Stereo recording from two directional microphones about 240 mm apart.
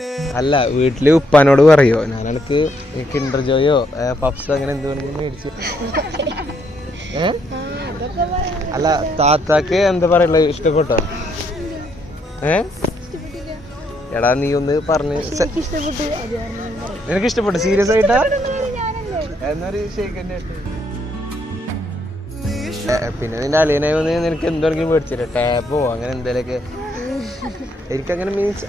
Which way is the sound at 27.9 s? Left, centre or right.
Centre.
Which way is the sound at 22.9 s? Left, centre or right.
Centre.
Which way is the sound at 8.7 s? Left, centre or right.
Centre.